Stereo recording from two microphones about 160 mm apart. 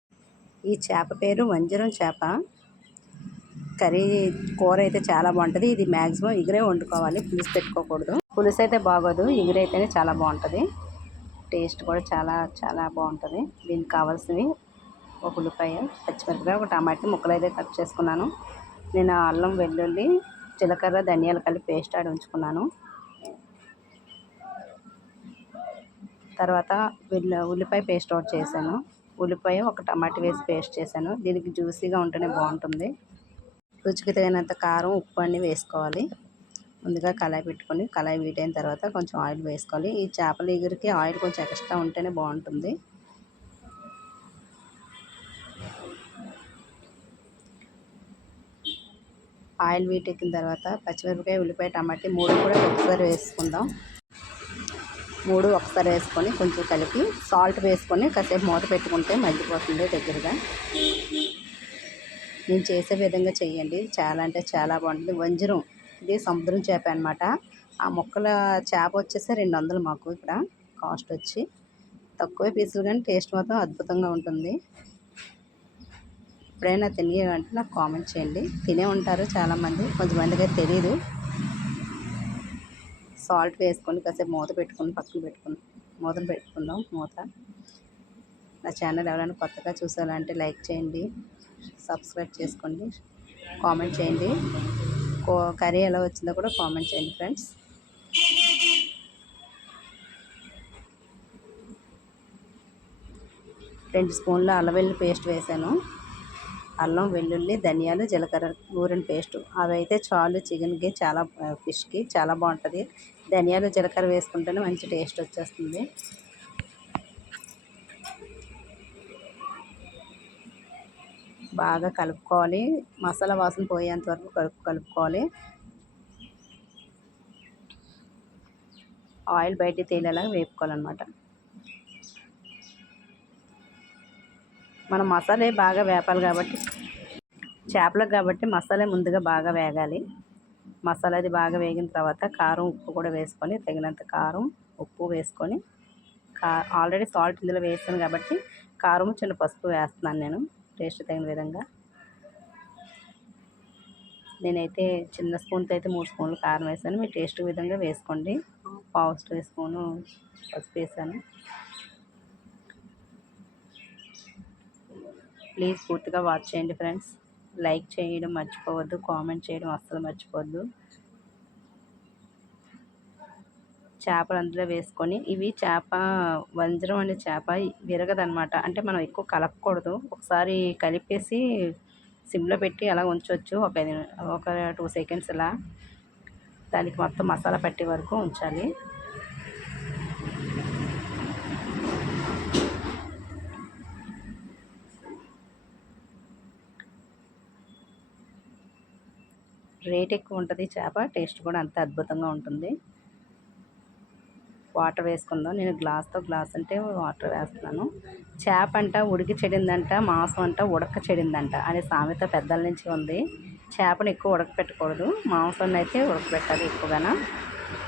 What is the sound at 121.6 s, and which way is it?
A woman's voice, 20° left (ahead or behind).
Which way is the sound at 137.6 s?
15° left (ahead or behind).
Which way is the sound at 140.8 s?
10° left (ahead or behind).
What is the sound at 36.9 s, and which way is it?
Speech, 25° left (ahead or behind).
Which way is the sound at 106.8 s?
20° left (ahead or behind).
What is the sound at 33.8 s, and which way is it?
Speech, 25° left (ahead or behind).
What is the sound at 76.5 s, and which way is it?
Speech, 25° left (ahead or behind).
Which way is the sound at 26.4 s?
15° left (ahead or behind).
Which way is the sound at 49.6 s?
25° left (ahead or behind).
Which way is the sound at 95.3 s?
25° left (ahead or behind).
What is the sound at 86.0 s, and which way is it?
Speech, 25° left (ahead or behind).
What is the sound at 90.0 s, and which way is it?
A woman's voice, 20° left (ahead or behind).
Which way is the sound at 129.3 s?
15° left (ahead or behind).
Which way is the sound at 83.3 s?
25° left (ahead or behind).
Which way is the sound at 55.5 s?
25° left (ahead or behind).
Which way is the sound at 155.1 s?
15° left (ahead or behind).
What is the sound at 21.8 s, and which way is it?
Speech, 15° left (ahead or behind).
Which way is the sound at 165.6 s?
10° left (ahead or behind).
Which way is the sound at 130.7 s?
20° left (ahead or behind).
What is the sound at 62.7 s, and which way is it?
Speech, 25° left (ahead or behind).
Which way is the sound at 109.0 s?
20° left (ahead or behind).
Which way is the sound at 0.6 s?
20° left (ahead or behind).